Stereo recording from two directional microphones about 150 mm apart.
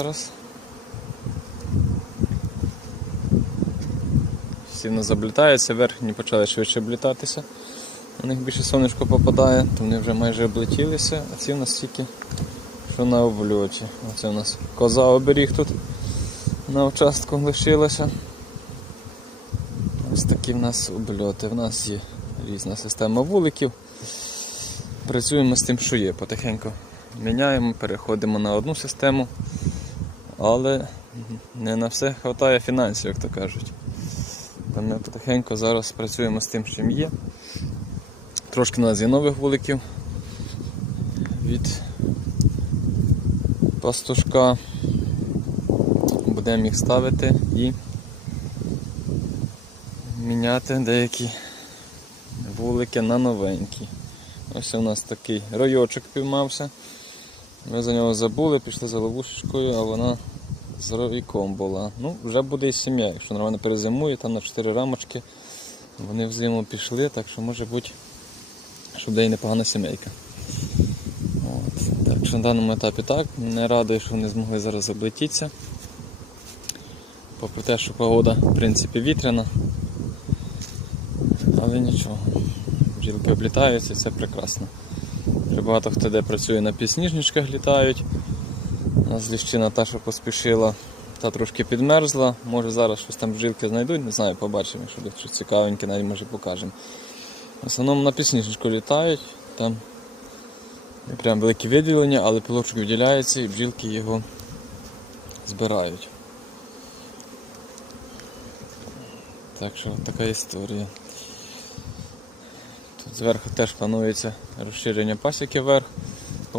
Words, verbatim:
Зараз. Сильно заблітаються, верхні почали швидше облітатися. У них більше сонечко попадає, то вони вже майже облетілися, а ці у нас тільки що на обльоті. Оце у нас коза оберіг тут на участку лишилася. Ось такі в нас обльоти. В нас є різна система вуликів. Працюємо з тим, що є. Потихеньку міняємо, переходимо на одну систему, але не на все вистачає фінансів, як то кажуть. Тому ми потихеньку зараз працюємо з тим, що є. Трошки у нас є нових вуликів від пастушка. Будемо їх ставити і міняти деякі вулики на новенькі. Ось у нас такий ройочок піймався. Ми за нього забули, пішли за ловушечкою, а вона з ройком була. Ну, вже буде і сім'я, якщо нормально перезимує, там на чотири рамочки вони в зиму пішли, так що може бути, що буде і непогана сімейка. От. Так що на даному етапі так, не радий, що вони змогли зараз облетітися. Попри те, що погода в принципі вітряна, але нічого. Бджілки облітаються, це прекрасно. Багато хто де працює на підсніжничках, літають. У нас ліщина та, що поспішила, та трошки підмерзла. Може зараз щось там бджілки знайдуть, не знаю, побачимо, якщо буде щось цікавеньке, навіть може покажемо. В основному на підсніжничку літають, там прям великі виділення, але пилочок виділяється і бджілки його збирають. Так що така історія. Тут зверху теж планується розширення пасіки вверх.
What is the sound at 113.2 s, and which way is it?
Speech, 30° left (ahead or behind).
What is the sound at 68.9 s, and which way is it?
Speech, 40° left (ahead or behind).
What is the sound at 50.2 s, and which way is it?
Speech, 20° left (ahead or behind).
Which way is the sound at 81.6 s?
45° left (ahead or behind).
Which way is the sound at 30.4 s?
25° left (ahead or behind).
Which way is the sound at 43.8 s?
30° left (ahead or behind).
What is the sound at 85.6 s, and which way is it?
Speech, 30° left (ahead or behind).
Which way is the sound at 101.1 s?
30° left (ahead or behind).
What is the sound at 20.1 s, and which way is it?
Speech, 25° left (ahead or behind).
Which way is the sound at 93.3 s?
30° left (ahead or behind).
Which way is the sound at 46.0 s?
25° left (ahead or behind).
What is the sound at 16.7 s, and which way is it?
Speech, 25° left (ahead or behind).